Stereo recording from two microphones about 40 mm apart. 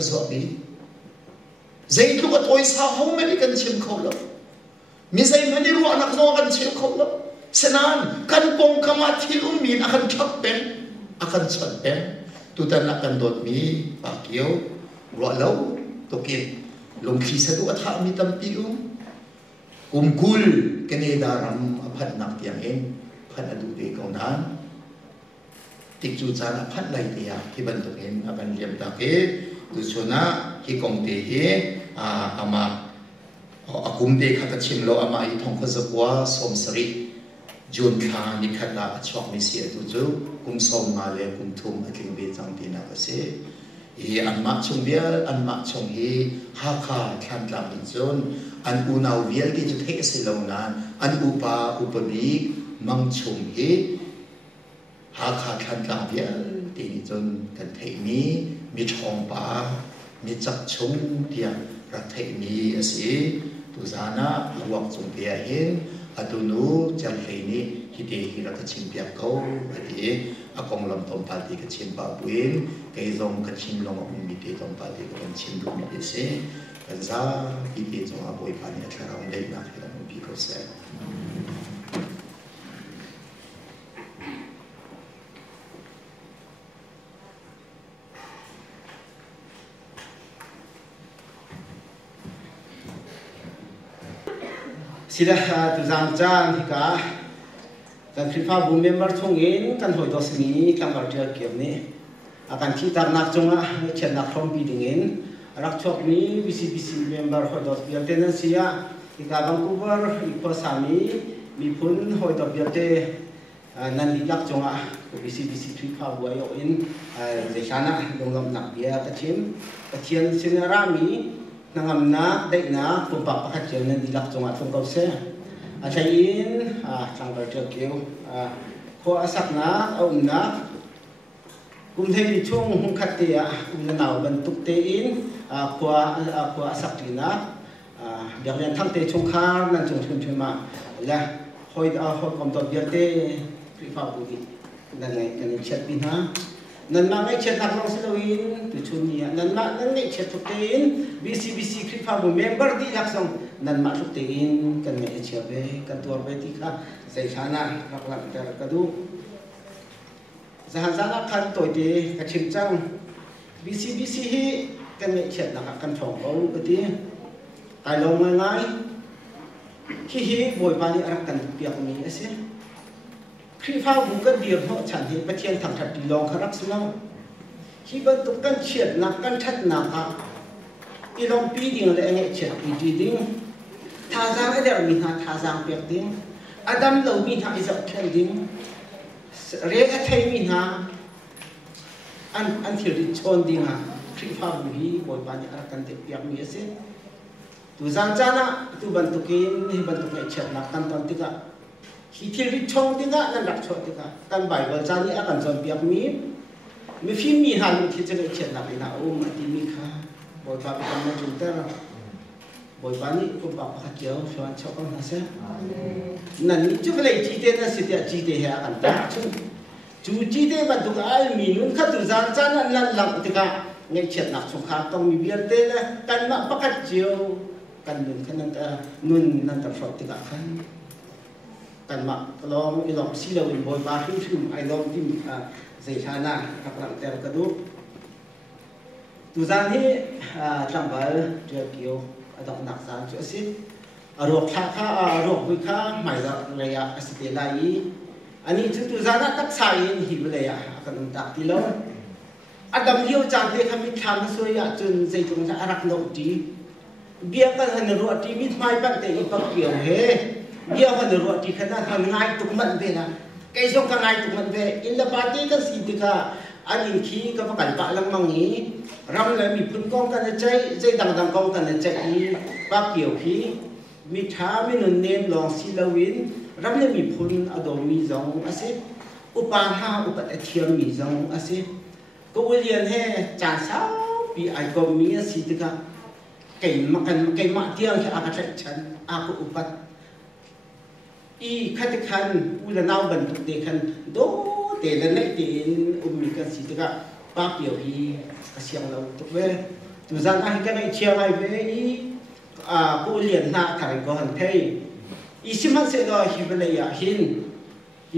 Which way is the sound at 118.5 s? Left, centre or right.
Centre.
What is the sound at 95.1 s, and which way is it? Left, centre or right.
A man's voice, centre.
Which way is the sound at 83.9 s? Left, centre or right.
Right.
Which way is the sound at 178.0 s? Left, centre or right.
Centre.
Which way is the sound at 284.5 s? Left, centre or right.
Centre.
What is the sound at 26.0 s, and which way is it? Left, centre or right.
A man's voice, centre.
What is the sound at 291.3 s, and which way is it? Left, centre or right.
A man's voice, centre.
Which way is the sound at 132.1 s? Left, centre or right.
Centre.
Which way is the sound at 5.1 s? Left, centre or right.
Centre.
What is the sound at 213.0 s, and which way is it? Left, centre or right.
Speech, centre.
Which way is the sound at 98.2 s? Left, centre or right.
Centre.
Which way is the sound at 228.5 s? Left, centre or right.
Centre.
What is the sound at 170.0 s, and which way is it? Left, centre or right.
A man's voice, centre.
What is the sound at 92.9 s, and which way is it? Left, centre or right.
Shuffle, centre.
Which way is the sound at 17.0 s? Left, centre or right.
Centre.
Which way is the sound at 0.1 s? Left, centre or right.
Centre.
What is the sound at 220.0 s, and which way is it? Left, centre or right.
A woman's voice, centre.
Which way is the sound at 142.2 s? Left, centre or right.
Centre.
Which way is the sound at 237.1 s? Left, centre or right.
Centre.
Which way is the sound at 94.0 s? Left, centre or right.
Centre.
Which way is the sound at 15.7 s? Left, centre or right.
Centre.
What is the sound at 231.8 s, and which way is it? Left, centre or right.
A woman's voice, centre.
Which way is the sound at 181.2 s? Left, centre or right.
Centre.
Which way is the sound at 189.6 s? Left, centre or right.
Centre.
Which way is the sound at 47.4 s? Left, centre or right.
Centre.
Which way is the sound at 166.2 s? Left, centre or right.
Centre.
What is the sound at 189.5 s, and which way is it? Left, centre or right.
A man's voice, centre.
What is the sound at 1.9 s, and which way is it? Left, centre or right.
Speech, centre.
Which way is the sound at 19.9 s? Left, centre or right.
Centre.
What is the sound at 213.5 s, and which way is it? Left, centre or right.
A man's voice, centre.